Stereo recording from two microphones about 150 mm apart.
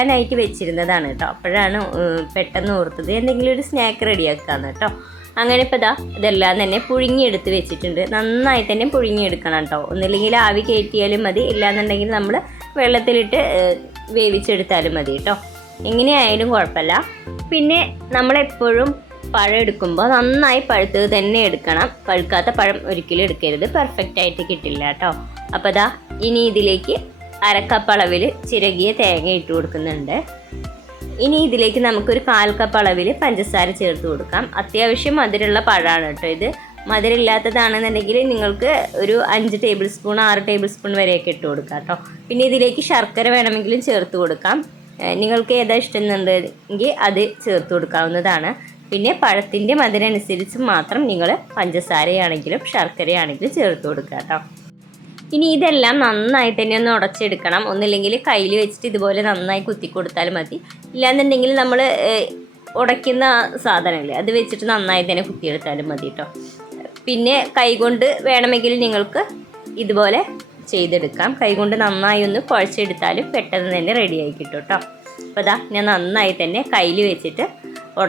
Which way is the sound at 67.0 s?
5° right (ahead or behind).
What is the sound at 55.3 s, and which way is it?
A woman's voice, 5° right (ahead or behind).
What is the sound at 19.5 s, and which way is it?
A woman's voice, 20° right (ahead or behind).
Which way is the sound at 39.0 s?
15° right (ahead or behind).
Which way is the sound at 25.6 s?
10° right (ahead or behind).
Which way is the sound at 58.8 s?
5° right (ahead or behind).